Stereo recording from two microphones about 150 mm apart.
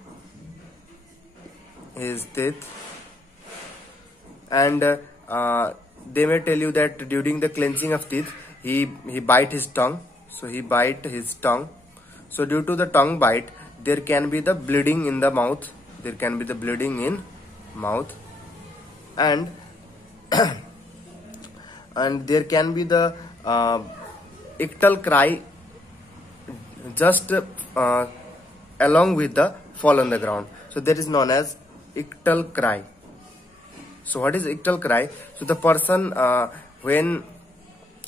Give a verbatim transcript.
his teeth. And uh, uh, they may tell you that during the cleansing of teeth, he he bite his tongue. So he bite his tongue. So due to the tongue bite, there can be the bleeding in the mouth. There can be the bleeding in mouth, and and there can be the uh, ictal cry just uh, along with the fall on the ground. So that is known as ictal cry. So what is ictal cry? So the person uh, when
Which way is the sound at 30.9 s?
25° left (ahead or behind).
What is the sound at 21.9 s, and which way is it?
Speech, 25° left (ahead or behind).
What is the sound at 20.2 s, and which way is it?
Throat clearing, 25° left (ahead or behind).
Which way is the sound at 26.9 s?
10° left (ahead or behind).